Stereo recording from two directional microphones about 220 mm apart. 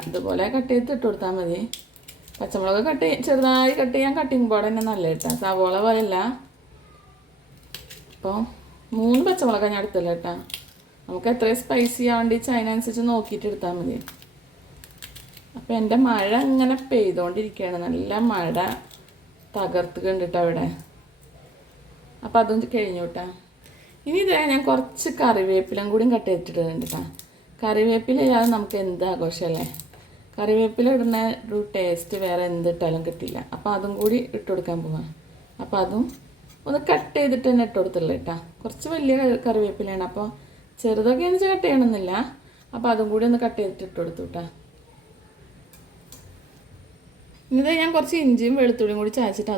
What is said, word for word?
ഇതുപോലെ കട്ട് ചെയ്തിട്ട് ഇട്ട് കൊടുത്താൽ മതി. പച്ചമുളക് കട്ട് ചെറുതായി കട്ട് ചെയ്യാൻ കട്ടിങ് ബോർഡ് തന്നെ നല്ല കേട്ടോ, സവോള പോലെയല്ല. അപ്പോൾ മൂന്ന് പച്ചമുളക് ഞാൻ എടുത്തില്ല കേട്ടോ. നമുക്ക് എത്ര സ്പൈസി ആവേണ്ടി വെച്ചാൽ അതിനനുസരിച്ച് നോക്കിയിട്ട് എടുത്താൽ മതി. അപ്പോൾ എൻ്റെ മഴ ഇങ്ങനെ പെയ്തുകൊണ്ടിരിക്കുകയാണ്, നല്ല മഴ തകർത്ത് കണ്ടിട്ട് അവിടെ. അപ്പോൾ അതും കഴിഞ്ഞു കേട്ടോ. ഇനി ഇതേ ഞാൻ കുറച്ച് കറിവേപ്പിലും കൂടി കട്ട് ചെയ്തിട്ടിട്ടുണ്ട് കേട്ടോ. കറിവേപ്പില ഇല്ലാതെ നമുക്ക് എന്ത് ആഘോഷമല്ലേ. കറിവേപ്പില ഇടുന്ന ഒരു ടേസ്റ്റ് വേറെ എന്തിട്ടാലും കിട്ടില്ല. അപ്പോൾ അതും കൂടി ഇട്ട് കൊടുക്കാൻ പോവാം. അപ്പോൾ അതും ഒന്ന് കട്ട് ചെയ്തിട്ട് തന്നെ ഇട്ട് കൊടുത്തുള്ളൂ കേട്ടോ. കുറച്ച് വലിയ കറിവേപ്പിലയാണ്, അപ്പോൾ ചെറുതൊക്കെ എന്ന് വെച്ചാൽ കട്ട് ചെയ്യണമെന്നില്ല. അപ്പോൾ അതും കൂടി ഒന്ന് കട്ട് ചെയ്തിട്ട് ഇട്ട് കൊടുത്തു കേട്ടോ. ഇനിത് ഞാൻ കുറച്ച് ഇഞ്ചിയും വെളുത്തുള്ളിയും കൂടി ചായച്ചിട്ട്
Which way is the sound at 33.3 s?
25° right (ahead or behind).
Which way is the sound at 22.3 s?
25° right (ahead or behind).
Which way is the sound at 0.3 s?
20° right (ahead or behind).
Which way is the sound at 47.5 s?
35° right (ahead or behind).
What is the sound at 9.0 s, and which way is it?
A woman's voice, 20° right (ahead or behind).